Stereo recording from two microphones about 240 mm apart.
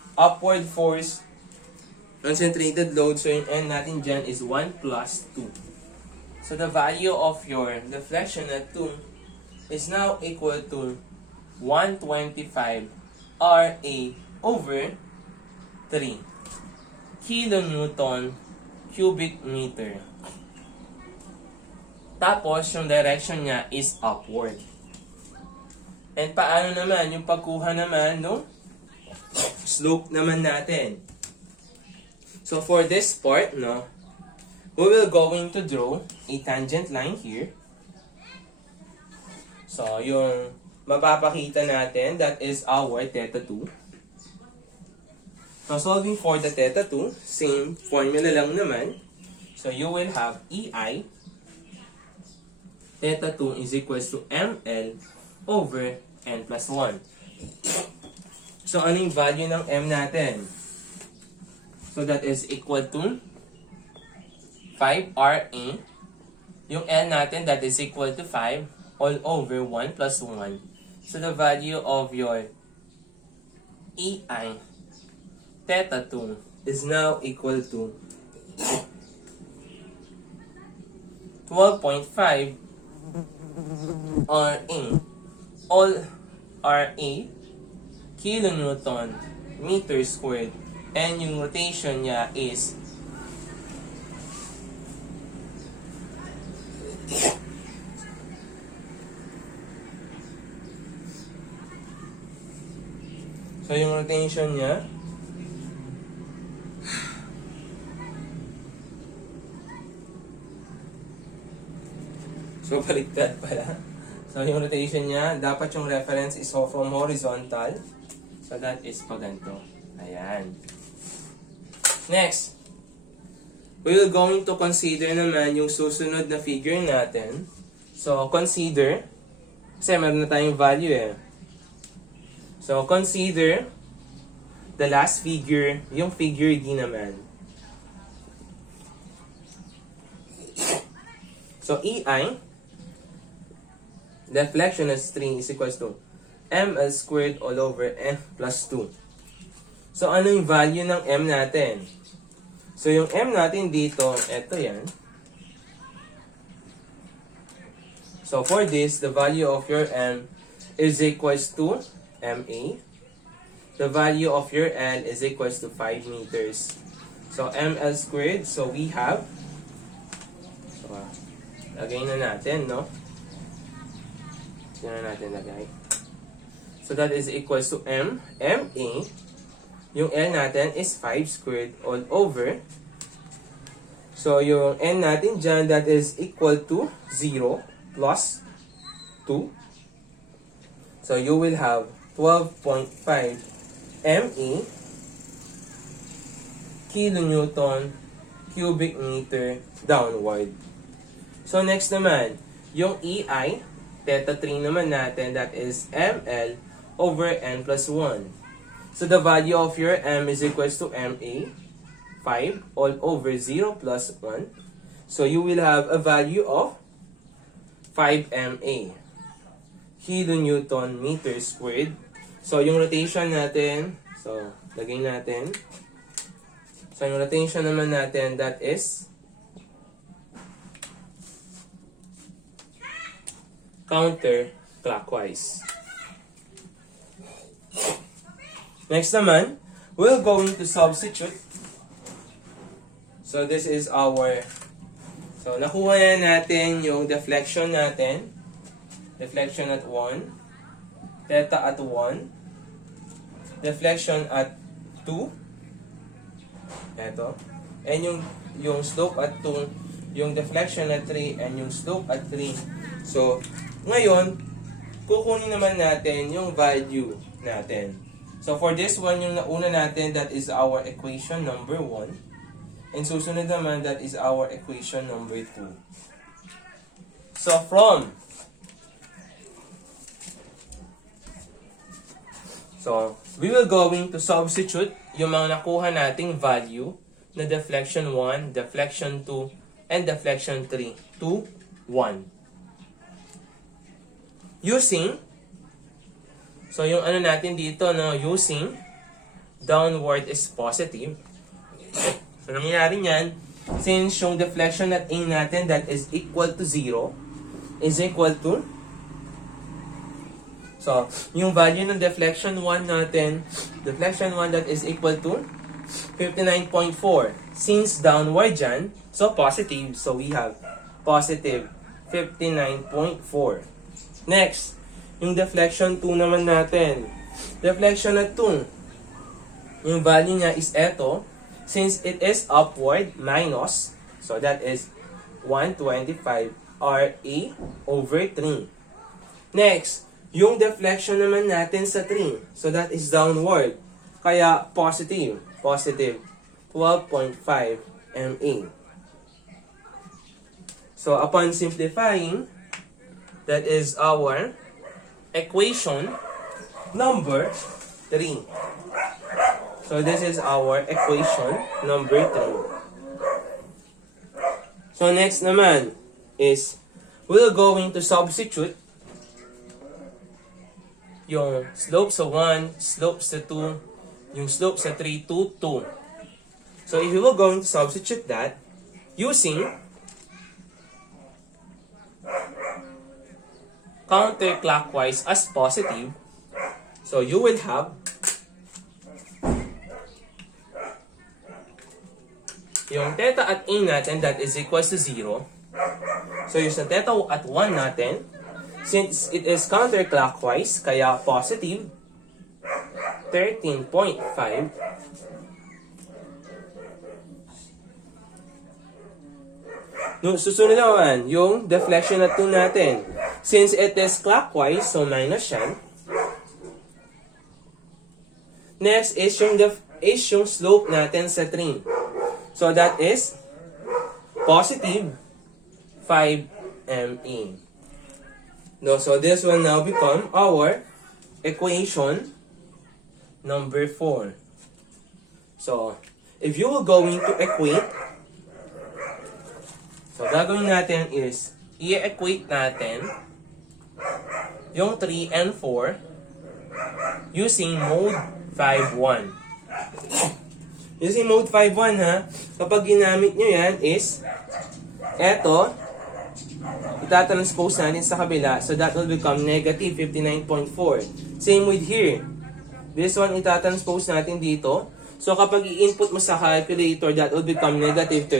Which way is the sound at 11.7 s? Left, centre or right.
Centre.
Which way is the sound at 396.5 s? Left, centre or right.
Centre.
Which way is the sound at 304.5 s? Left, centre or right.
Centre.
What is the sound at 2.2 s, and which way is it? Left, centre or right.
A man's voice, left.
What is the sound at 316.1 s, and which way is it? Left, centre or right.
Speech, centre.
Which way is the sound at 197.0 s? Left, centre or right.
Centre.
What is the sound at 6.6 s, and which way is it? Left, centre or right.
A man's voice, centre.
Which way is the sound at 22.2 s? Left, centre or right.
Centre.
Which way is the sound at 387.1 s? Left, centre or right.
Centre.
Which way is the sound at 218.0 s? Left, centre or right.
Centre.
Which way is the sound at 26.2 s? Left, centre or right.
Centre.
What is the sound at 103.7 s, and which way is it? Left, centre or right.
Speech, centre.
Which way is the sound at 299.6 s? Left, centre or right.
Centre.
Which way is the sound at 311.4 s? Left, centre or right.
Centre.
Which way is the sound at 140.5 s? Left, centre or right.
Right.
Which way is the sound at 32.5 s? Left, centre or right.
Left.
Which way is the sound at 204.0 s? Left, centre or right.
Centre.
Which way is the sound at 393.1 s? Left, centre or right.
Centre.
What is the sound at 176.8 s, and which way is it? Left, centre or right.
Speech, centre.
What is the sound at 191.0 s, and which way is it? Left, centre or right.
Speech, centre.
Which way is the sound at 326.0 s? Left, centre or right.
Right.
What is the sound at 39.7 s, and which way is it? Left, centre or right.
Speech, left.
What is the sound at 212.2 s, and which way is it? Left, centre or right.
Speech, centre.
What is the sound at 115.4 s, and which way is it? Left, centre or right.
Speech, centre.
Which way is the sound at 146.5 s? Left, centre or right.
Centre.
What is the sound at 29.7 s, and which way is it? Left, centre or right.
Speech, left.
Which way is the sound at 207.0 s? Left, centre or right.
Centre.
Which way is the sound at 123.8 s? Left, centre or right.
Left.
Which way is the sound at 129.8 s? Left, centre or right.
Centre.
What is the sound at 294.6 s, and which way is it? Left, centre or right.
Speech, centre.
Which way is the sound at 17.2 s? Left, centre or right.
Centre.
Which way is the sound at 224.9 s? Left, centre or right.
Centre.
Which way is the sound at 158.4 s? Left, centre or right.
Centre.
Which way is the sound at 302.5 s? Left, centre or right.
Centre.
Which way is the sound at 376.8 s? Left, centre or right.
Centre.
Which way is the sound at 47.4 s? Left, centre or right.
Left.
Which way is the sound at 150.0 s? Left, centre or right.
Centre.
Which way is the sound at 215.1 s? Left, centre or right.
Right.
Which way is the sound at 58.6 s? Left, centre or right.
Left.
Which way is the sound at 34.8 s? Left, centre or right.
Left.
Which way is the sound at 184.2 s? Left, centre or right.
Centre.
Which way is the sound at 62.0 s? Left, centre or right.
Centre.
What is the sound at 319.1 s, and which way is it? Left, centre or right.
Speech, right.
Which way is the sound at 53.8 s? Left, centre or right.
Centre.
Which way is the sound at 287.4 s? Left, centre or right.
Centre.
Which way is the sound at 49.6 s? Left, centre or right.
Left.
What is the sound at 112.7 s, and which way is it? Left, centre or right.
A man's voice, left.